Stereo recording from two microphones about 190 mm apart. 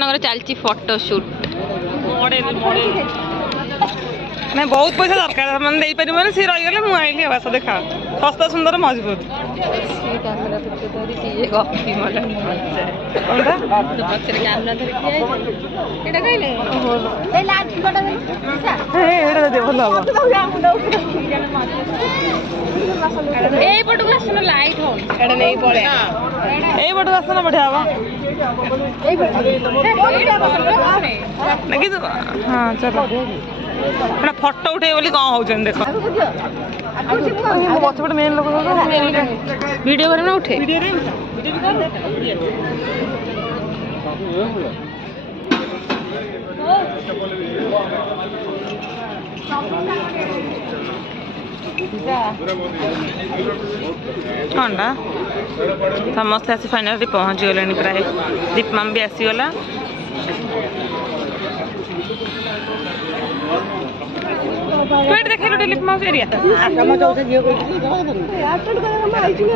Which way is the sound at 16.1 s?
50° right (ahead or behind).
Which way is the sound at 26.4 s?
70° right (ahead or behind).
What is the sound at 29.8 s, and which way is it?
Speech, 75° right (ahead or behind).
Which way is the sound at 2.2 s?
20° left (ahead or behind).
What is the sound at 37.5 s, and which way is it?
Speech, 20° right (ahead or behind).